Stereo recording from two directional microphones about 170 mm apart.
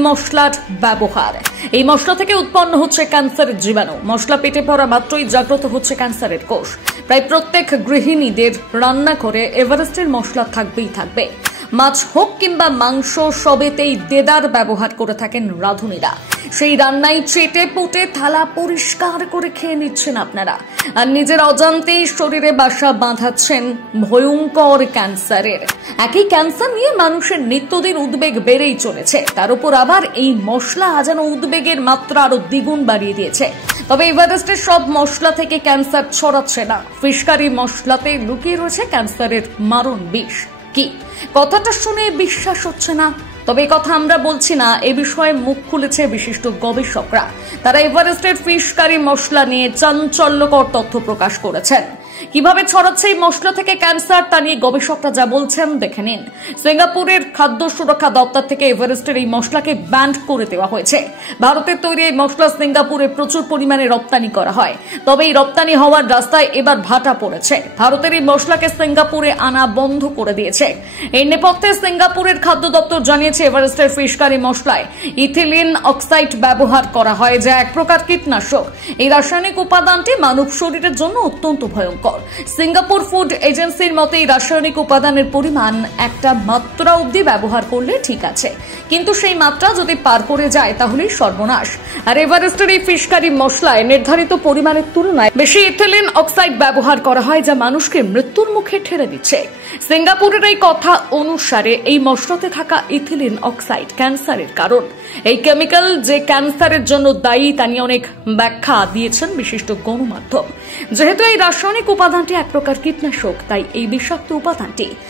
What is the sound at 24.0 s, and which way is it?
A woman's voice, 15° right (ahead or behind).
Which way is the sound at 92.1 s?
5° right (ahead or behind).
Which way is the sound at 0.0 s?
15° right (ahead or behind).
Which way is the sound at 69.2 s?
15° right (ahead or behind).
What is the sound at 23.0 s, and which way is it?
Music, 20° right (ahead or behind).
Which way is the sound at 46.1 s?
10° right (ahead or behind).